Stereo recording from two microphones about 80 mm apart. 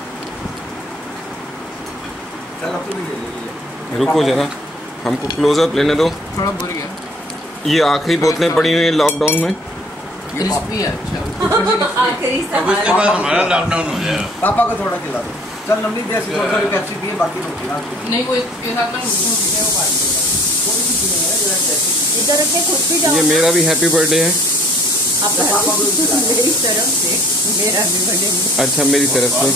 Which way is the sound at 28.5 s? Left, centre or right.
Centre.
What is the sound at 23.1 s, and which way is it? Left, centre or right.
Speech, centre.